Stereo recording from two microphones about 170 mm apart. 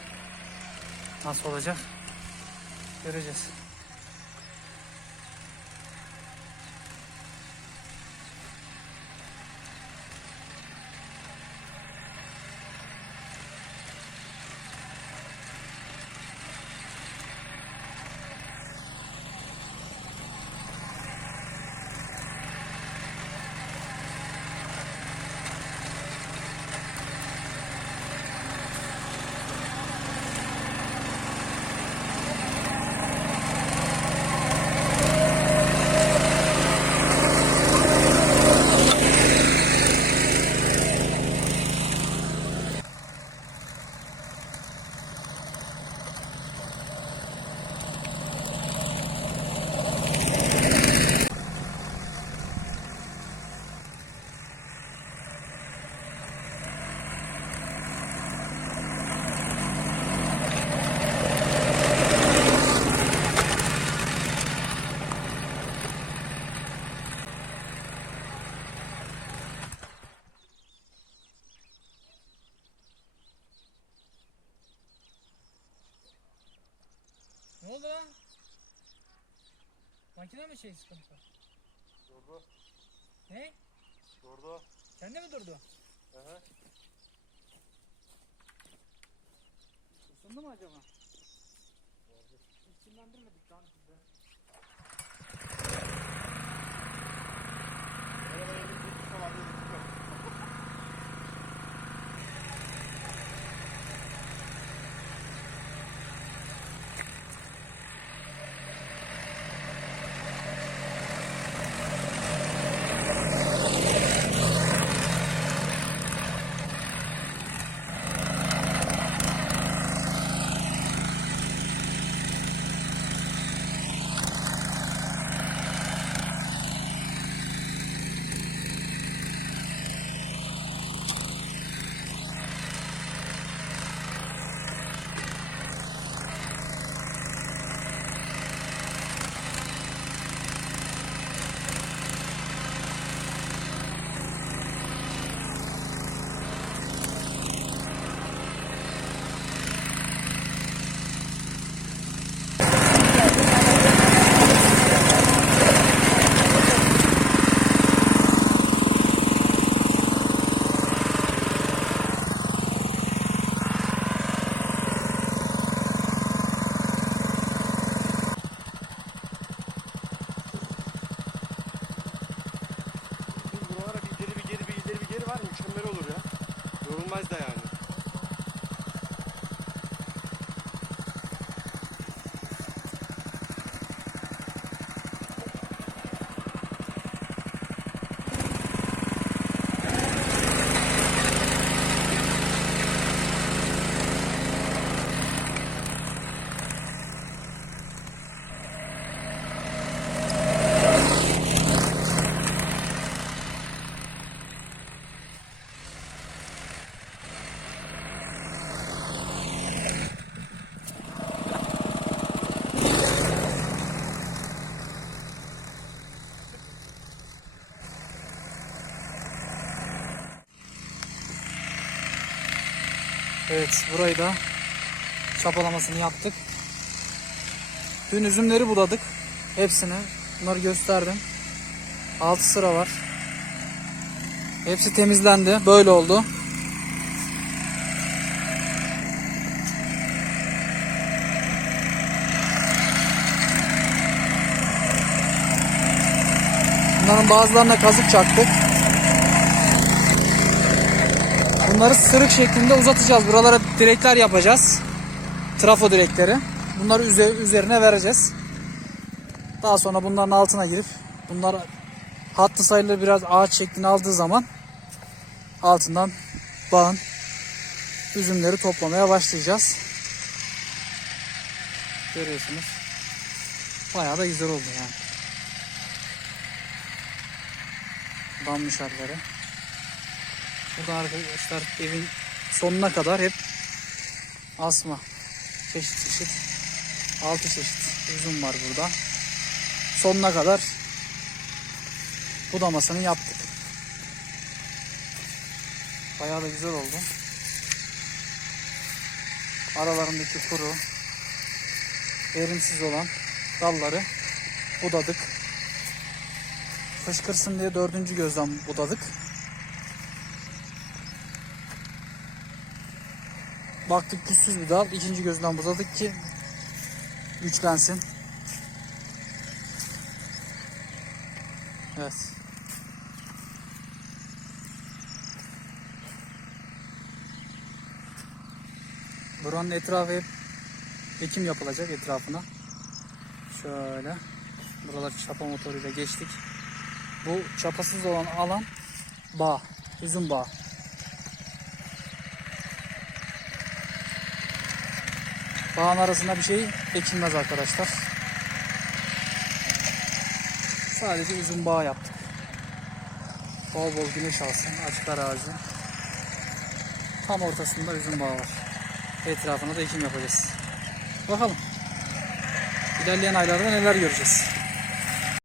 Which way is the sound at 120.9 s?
75° right (ahead or behind).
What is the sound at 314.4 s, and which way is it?
Speech, 20° right (ahead or behind).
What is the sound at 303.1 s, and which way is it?
Vehicle, 60° right (ahead or behind).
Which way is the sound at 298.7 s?
80° right.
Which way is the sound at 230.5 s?
20° right (ahead or behind).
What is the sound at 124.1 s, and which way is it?
Vehicle, 25° right (ahead or behind).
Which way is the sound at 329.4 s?
20° right (ahead or behind).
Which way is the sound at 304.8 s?
20° right (ahead or behind).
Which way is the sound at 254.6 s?
Centre (ahead or behind).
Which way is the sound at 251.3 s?
25° left (ahead or behind).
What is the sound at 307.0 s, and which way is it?
Speech, 20° right (ahead or behind).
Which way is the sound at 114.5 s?
15° right (ahead or behind).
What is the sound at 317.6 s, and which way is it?
Speech, 20° right (ahead or behind).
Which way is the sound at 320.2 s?
30° left (ahead or behind).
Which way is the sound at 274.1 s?
15° right (ahead or behind).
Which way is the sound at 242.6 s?
15° right (ahead or behind).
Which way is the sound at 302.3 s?
20° right (ahead or behind).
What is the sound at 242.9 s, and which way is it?
Lawn mower, centre (ahead or behind).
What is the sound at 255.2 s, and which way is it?
Vehicle, 25° left (ahead or behind).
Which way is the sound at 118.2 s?
10° right (ahead or behind).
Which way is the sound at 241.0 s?
50° left (ahead or behind).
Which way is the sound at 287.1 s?
15° right (ahead or behind).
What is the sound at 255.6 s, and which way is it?
Speech, 35° right (ahead or behind).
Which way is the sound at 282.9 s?
5° right (ahead or behind).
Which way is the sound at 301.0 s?
60° right (ahead or behind).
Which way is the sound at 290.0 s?
20° right (ahead or behind).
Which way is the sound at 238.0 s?
Centre (ahead or behind).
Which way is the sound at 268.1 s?
25° right (ahead or behind).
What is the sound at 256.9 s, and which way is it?
Speech, 20° right (ahead or behind).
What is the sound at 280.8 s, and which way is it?
Speech, 5° right (ahead or behind).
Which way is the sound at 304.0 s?
65° right (ahead or behind).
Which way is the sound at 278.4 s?
Centre (ahead or behind).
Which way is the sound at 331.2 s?
20° right (ahead or behind).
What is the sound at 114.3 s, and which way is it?
Vehicle, 35° right (ahead or behind).